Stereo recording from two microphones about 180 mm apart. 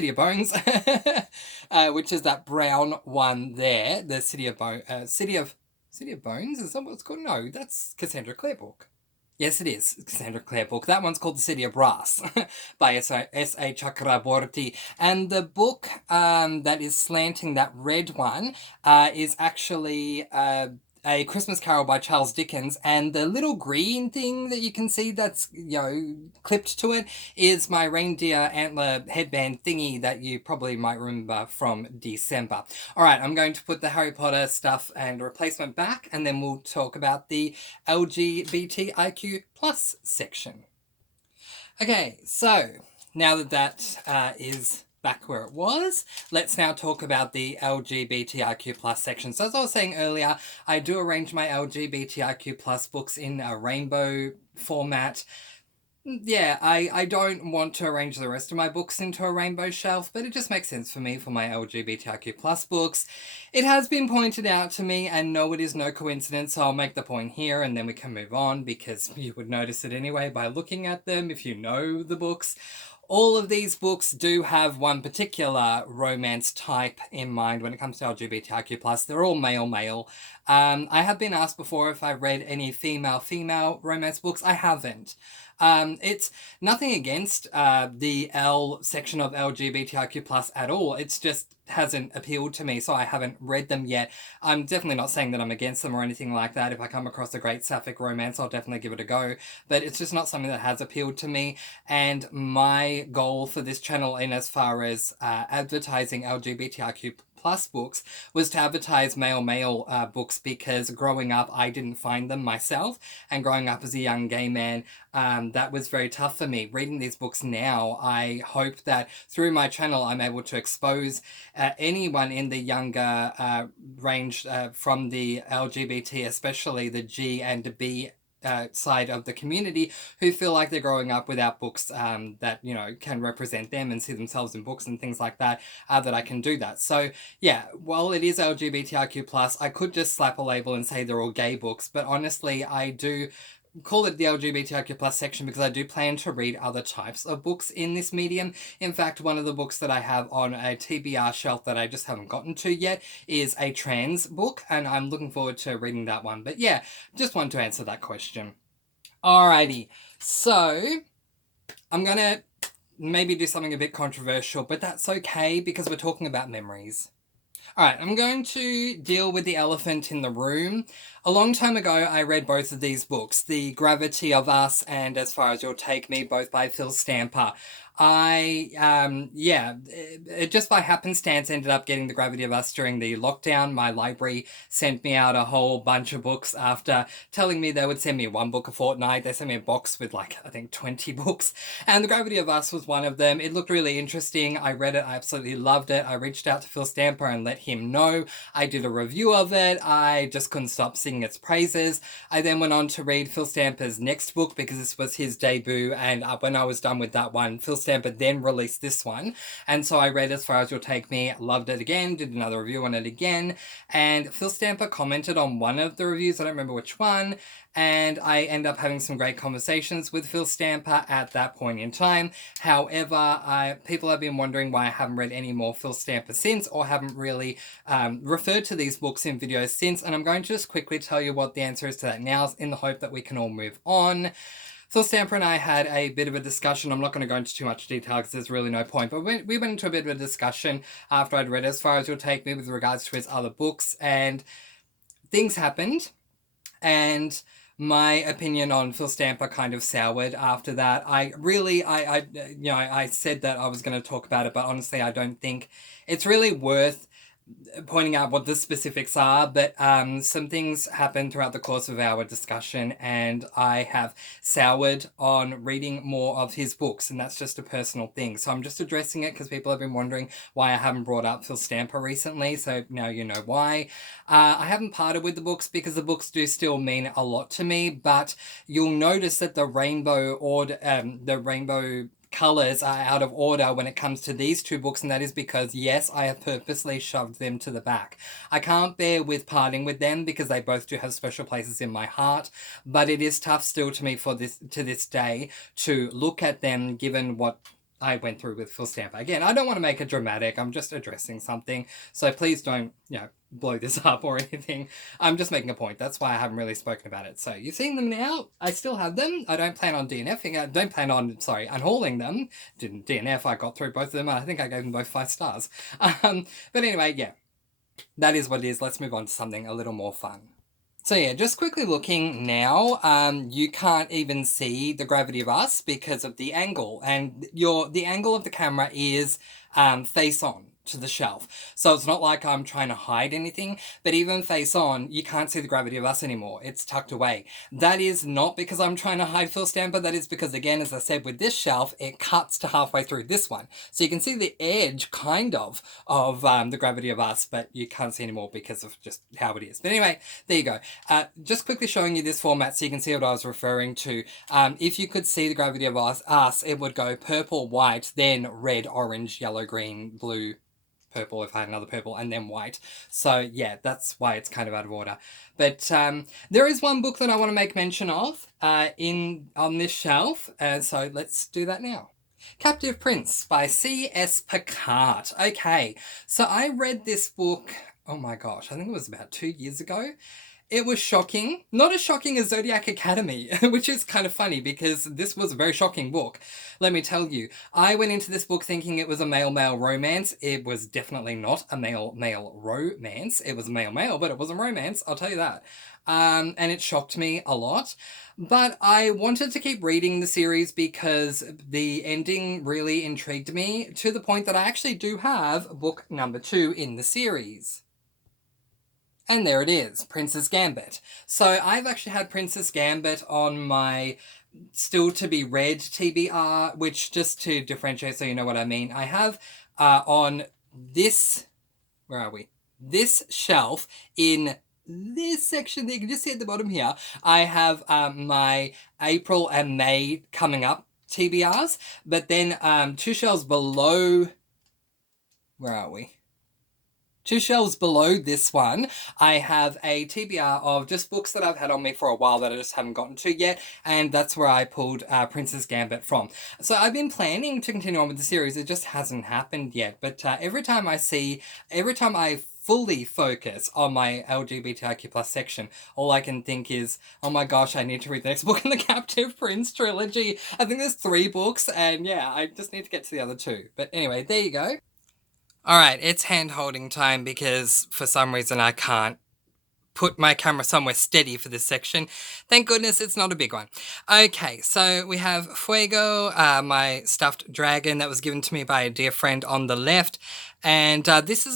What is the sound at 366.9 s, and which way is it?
Speech, 40° left (ahead or behind).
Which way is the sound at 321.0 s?
35° left (ahead or behind).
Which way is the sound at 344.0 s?
30° left (ahead or behind).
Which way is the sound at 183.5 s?
45° left (ahead or behind).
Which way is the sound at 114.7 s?
45° left (ahead or behind).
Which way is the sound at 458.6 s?
35° left (ahead or behind).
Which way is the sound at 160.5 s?
30° left (ahead or behind).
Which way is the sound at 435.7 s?
40° left (ahead or behind).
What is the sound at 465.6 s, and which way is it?
Speech, centre (ahead or behind).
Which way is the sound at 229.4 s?
45° left (ahead or behind).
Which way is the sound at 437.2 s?
40° left (ahead or behind).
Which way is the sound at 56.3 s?
45° left (ahead or behind).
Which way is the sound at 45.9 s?
40° left (ahead or behind).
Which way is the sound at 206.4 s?
40° left (ahead or behind).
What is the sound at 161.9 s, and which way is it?
Speech, 45° left (ahead or behind).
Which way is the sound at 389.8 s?
50° left (ahead or behind).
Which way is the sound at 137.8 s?
40° left (ahead or behind).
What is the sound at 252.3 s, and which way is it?
Speech, 45° left (ahead or behind).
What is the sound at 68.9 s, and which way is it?
Speech, 45° left (ahead or behind).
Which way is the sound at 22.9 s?
35° left (ahead or behind).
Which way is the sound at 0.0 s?
45° left (ahead or behind).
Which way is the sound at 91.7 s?
45° left (ahead or behind).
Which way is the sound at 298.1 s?
50° left (ahead or behind).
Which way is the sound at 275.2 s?
45° left (ahead or behind).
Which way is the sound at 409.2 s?
30° left (ahead or behind).